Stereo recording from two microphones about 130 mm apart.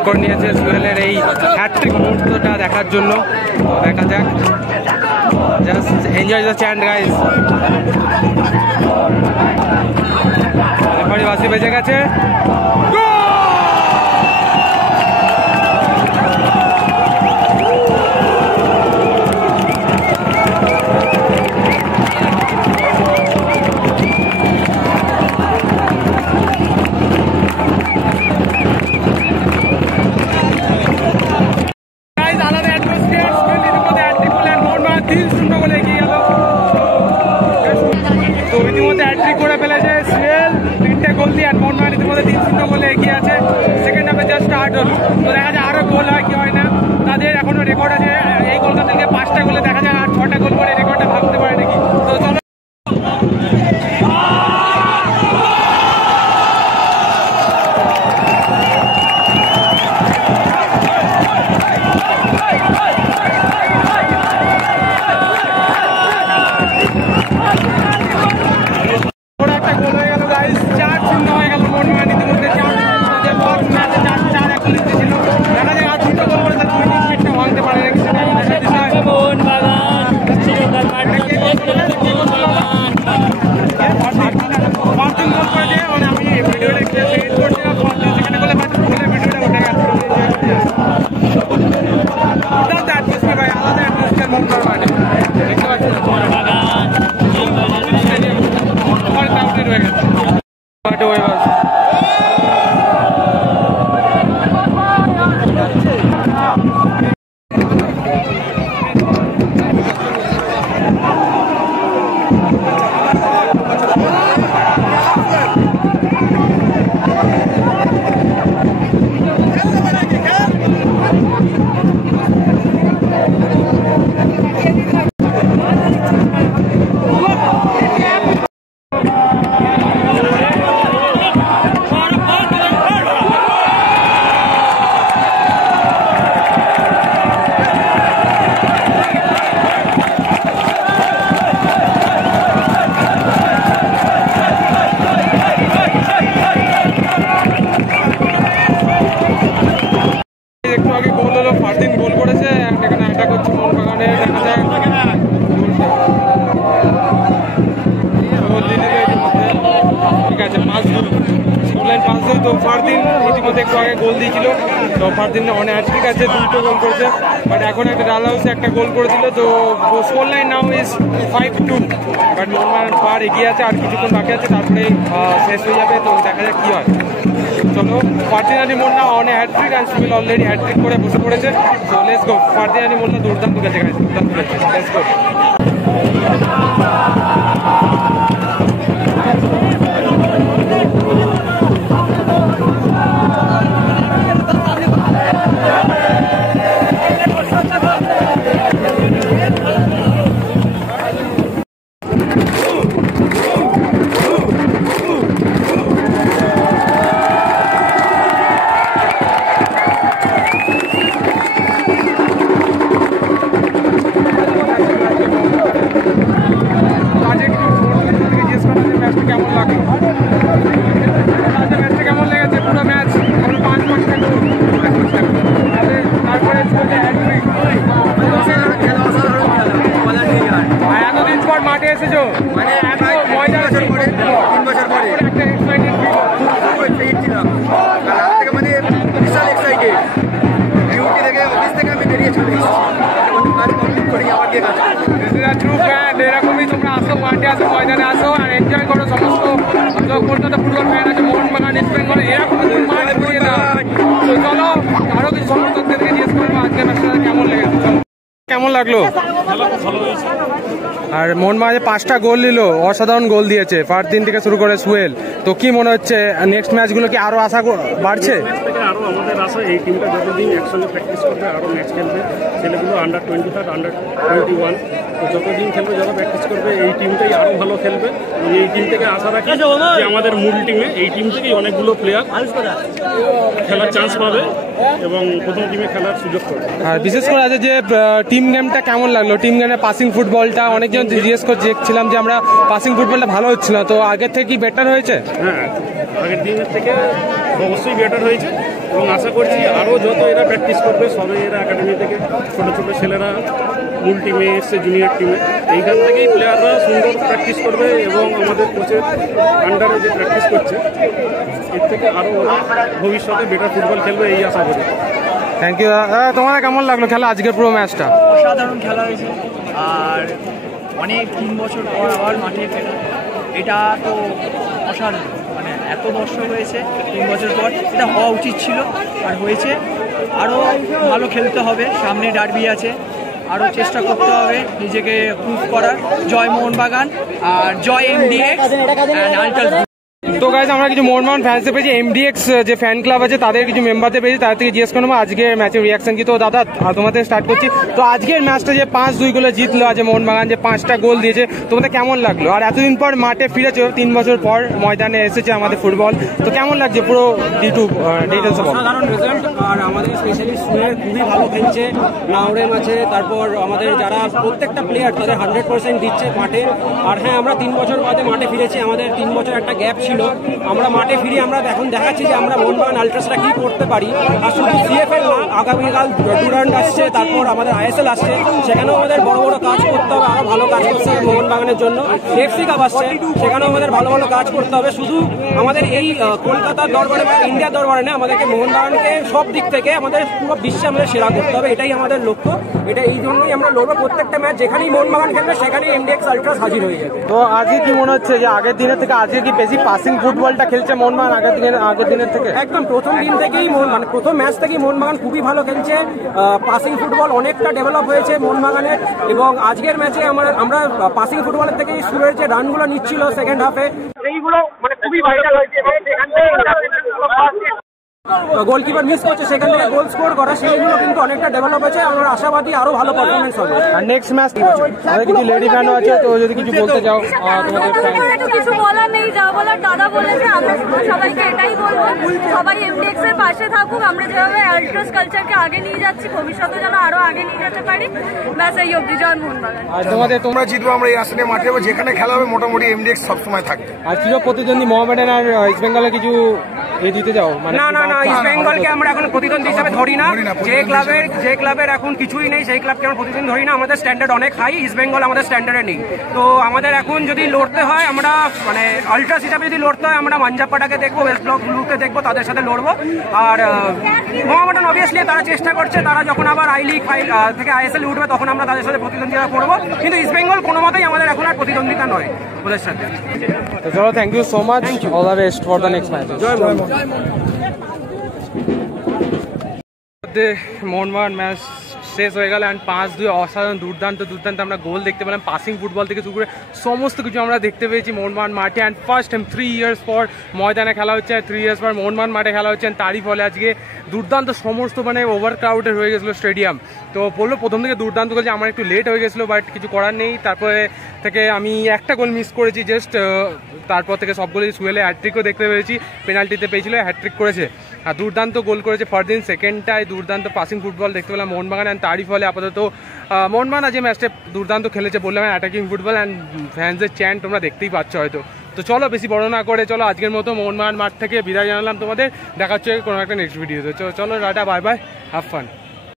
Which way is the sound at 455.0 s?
10° right (ahead or behind).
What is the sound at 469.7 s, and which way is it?
Speech, 25° right (ahead or behind).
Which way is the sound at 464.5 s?
10° right (ahead or behind).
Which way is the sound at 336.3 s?
5° right (ahead or behind).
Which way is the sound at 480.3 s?
10° right (ahead or behind).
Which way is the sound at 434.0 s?
25° right (ahead or behind).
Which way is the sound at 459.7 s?
10° right (ahead or behind).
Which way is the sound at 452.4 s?
20° right (ahead or behind).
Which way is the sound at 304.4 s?
20° right (ahead or behind).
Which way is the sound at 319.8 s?
20° right (ahead or behind).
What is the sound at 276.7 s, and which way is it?
A man's voice, 30° right (ahead or behind).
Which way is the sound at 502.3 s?
15° right (ahead or behind).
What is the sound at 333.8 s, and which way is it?
A man's voice, 15° left (ahead or behind).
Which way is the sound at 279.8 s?
10° right (ahead or behind).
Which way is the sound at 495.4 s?
5° right (ahead or behind).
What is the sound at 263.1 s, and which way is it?
A man's voice, 20° right (ahead or behind).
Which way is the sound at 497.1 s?
20° right (ahead or behind).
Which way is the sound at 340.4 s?
10° right (ahead or behind).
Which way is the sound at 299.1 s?
20° right (ahead or behind).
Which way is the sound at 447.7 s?
25° right (ahead or behind).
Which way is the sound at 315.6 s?
20° right (ahead or behind).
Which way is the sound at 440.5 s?
15° right (ahead or behind).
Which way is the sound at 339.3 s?
15° left (ahead or behind).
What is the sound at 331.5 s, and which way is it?
Speech, 5° right (ahead or behind).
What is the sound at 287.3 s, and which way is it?
A man's voice, 55° right (ahead or behind).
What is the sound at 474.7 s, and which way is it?
Speech, centre (ahead or behind).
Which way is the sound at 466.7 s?
15° right (ahead or behind).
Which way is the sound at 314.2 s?
20° right (ahead or behind).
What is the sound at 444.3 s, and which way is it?
A man's voice, 55° right (ahead or behind).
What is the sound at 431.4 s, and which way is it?
Chatter, 30° right (ahead or behind).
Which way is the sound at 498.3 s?
10° right (ahead or behind).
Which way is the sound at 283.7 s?
15° right (ahead or behind).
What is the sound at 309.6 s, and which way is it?
A man's voice, 25° right (ahead or behind).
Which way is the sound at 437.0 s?
25° right (ahead or behind).